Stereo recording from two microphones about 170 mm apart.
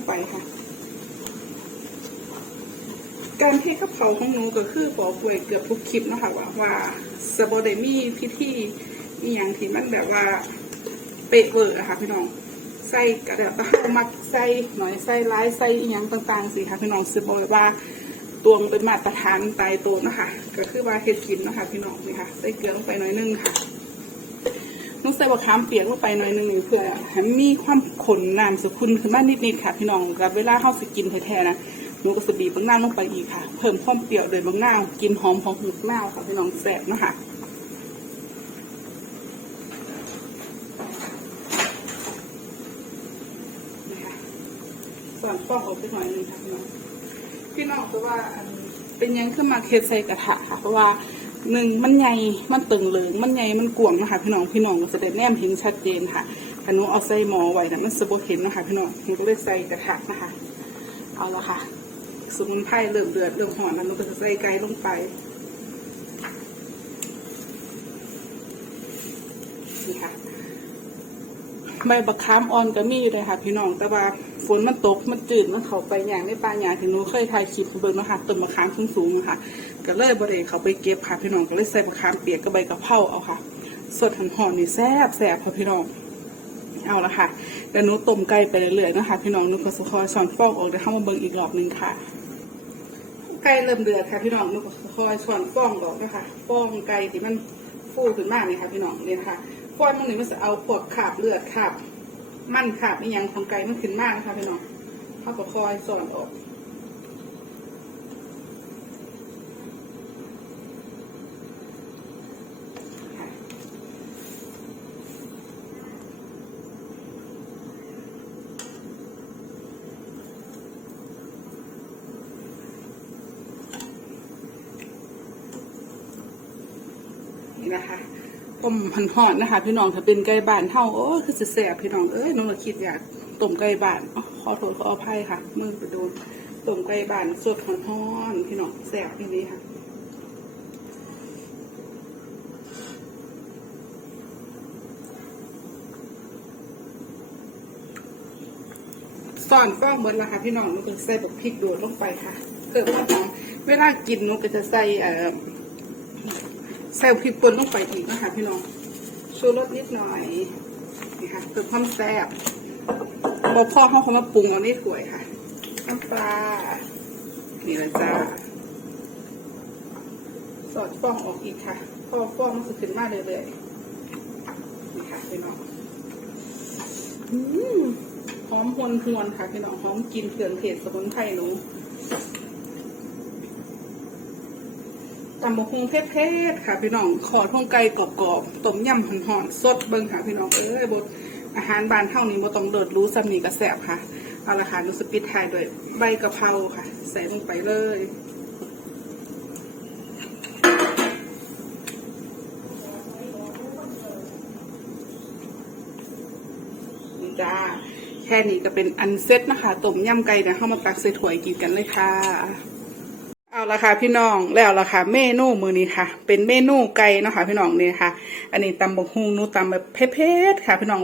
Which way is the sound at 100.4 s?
55° right (ahead or behind).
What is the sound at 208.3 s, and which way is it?
A woman's voice, 65° right (ahead or behind).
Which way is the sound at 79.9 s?
65° right (ahead or behind).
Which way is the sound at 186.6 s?
60° right (ahead or behind).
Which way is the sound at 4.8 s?
65° right (ahead or behind).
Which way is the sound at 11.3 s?
65° right (ahead or behind).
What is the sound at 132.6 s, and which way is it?
Speech, 60° right (ahead or behind).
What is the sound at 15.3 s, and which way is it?
A woman's voice, 25° right (ahead or behind).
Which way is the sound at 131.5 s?
60° right (ahead or behind).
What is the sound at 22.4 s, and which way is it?
Speech, 60° right (ahead or behind).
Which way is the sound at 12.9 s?
65° right (ahead or behind).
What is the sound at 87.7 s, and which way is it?
Speech, 60° right (ahead or behind).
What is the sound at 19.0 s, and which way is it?
Speech, 50° right (ahead or behind).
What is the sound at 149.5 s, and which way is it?
Speech, 70° right (ahead or behind).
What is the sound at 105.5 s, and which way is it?
Speech, 40° right (ahead or behind).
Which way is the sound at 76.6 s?
35° right (ahead or behind).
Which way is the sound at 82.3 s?
45° right (ahead or behind).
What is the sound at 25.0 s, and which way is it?
A woman's voice, 40° right (ahead or behind).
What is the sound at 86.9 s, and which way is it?
Speech, 50° right (ahead or behind).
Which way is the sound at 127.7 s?
50° right (ahead or behind).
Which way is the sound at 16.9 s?
60° right (ahead or behind).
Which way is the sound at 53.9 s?
55° right (ahead or behind).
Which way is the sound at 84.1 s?
60° right (ahead or behind).